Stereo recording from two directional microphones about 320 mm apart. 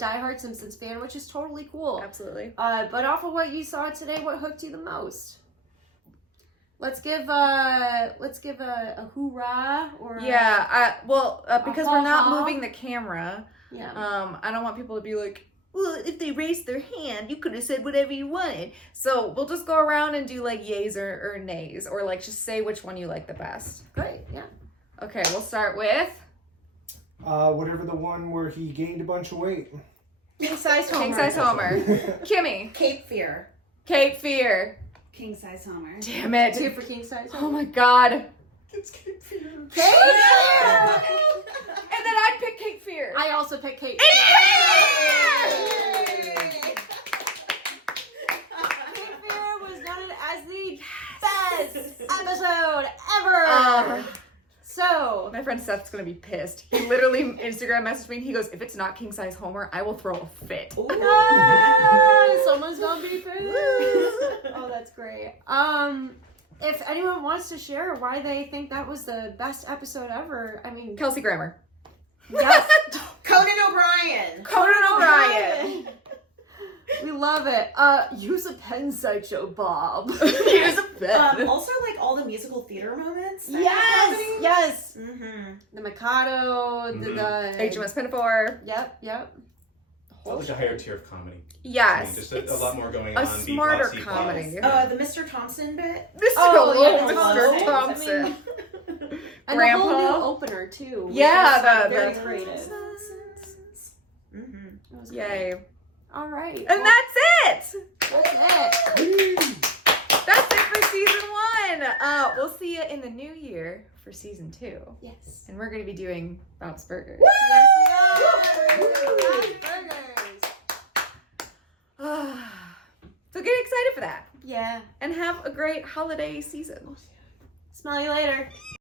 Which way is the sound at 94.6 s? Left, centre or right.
Right.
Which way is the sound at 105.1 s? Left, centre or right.
Centre.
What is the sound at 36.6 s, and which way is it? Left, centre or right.
A woman's voice, centre.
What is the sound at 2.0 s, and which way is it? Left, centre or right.
Speech, centre.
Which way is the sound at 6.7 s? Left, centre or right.
Centre.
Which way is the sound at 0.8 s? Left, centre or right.
Centre.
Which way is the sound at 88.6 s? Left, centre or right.
Centre.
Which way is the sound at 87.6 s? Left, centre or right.
Centre.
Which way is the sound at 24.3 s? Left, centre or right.
Centre.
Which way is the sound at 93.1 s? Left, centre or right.
Centre.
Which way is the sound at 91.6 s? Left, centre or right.
Centre.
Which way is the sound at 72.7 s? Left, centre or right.
Centre.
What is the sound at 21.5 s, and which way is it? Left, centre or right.
A woman's voice, centre.